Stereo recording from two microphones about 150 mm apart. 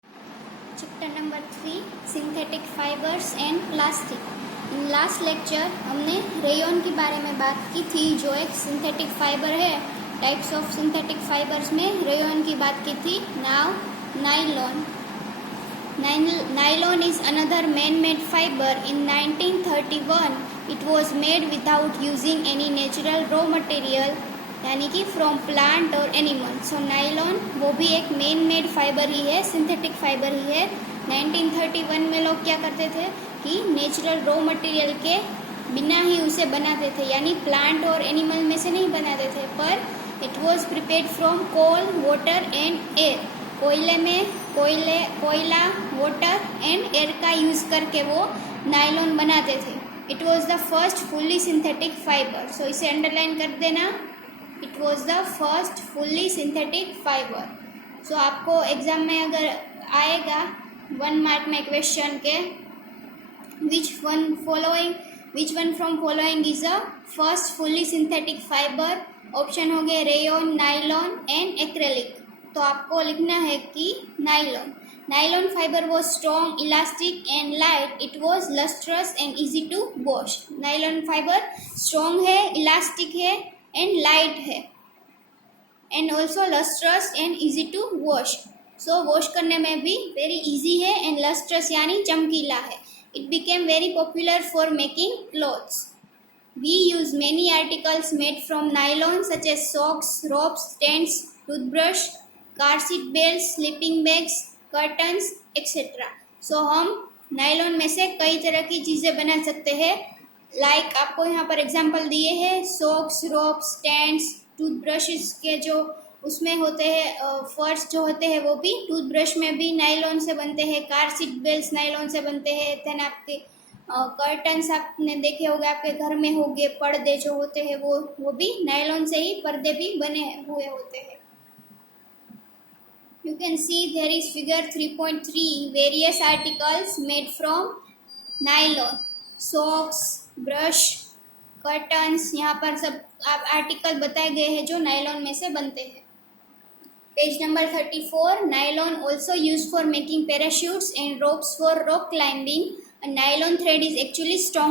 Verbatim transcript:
Chapter number three, Synthetic Fibers and Plastic. In last lecture हमने rayon के बारे में बात की थी, जो एक सिंथेटिक फाइबर है. टाइप्स ऑफ सिंथेटिक फाइबर्स में रेयन की बात की थी. Now nylon. Nylon is another man-made fiber. In nineteen thirty-one, it was made without using any natural raw material, यानी कि फ्रॉम प्लांट और एनिमल. सो नाइलॉन वो भी एक मेन मेड फाइबर ही है, सिंथेटिक फाइबर ही है. नाइनटीन थर्टी वन में लोग क्या करते थे कि नेचुरल रॉ मटेरियल के बिना ही उसे बनाते थे, यानी प्लांट और एनिमल में से नहीं बनाते थे, पर it was prepared from coal, water and air. कोयले में कोयले कोयला, वाटर एंड एयर का यूज करके वो नाइलॉन बनाते थे. It was the first fully synthetic fibre. सो इसे अंडरलाइन कर देना. It was the first fully synthetic fibre. सो आपको एग्जाम में अगर आएगा वन मार्क में क्वेश्चन के which one following which one from following is a first fully synthetic fibre, option हो गए रेयन, नाइलॉन एंड एक्रेलिक. तो आपको लिखना है कि nylon. Nylon fibre was strong, elastic and light. It was lustrous and easy to wash. Nylon fibre strong है, elastic है and light है, and also lustrous and easy to wash. So wash करने में भी वेरी इजी है, and lustrous यानी चमकीला है. It became very popular for making clothes. We use many articles made from nylon such as socks, ropes, tents, toothbrush, car seat belt, sleeping bags, curtains etcetera. सो हम nylon में से कई तरह की चीज़ें बना सकते हैं. लाइक like, आपको यहाँ पर एग्जाम्पल दिए हैं, सॉक्स, रोप्स, टेंट्स, टूथब्रशेस के जो उसमें होते हैं फर्स जो होते हैं वो भी टूथब्रश में भी नाइलॉन से बनते हैं. कार सीट बेल्ट नाइलॉन से बनते हैं. देन आपके कर्टन्स आपने देखे होंगे, आपके घर में होंगे, पर्दे जो होते हैं वो वो भी नाइलॉन से ही पर्दे भी बने हुए होते हैं. You can see there is figure three point three, various articles made from nylon. Socks, brush, curtains, यहाँ पर सब आर्टिकल बताए गए हैं जो नाइलॉन में से बनते हैं. Page number thirty four. Nylon also use for making parachutes and ropes for rock climbing. Nylon thread is actually strong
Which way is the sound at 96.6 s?
40° right (ahead or behind).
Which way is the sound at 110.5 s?
40° right (ahead or behind).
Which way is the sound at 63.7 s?
45° right (ahead or behind).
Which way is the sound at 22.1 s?
45° right (ahead or behind).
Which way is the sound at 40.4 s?
40° right (ahead or behind).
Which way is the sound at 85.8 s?
45° right (ahead or behind).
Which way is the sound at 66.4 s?
40° right (ahead or behind).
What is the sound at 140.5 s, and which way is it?
A woman's voice, 45° right (ahead or behind).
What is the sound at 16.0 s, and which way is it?
A woman's voice, 40° right (ahead or behind).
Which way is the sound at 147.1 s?
20° right (ahead or behind).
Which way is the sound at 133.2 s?
25° right (ahead or behind).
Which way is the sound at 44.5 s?
40° right (ahead or behind).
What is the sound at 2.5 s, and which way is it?
A woman's voice, 40° right (ahead or behind).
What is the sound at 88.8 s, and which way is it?
A woman's voice, 45° right (ahead or behind).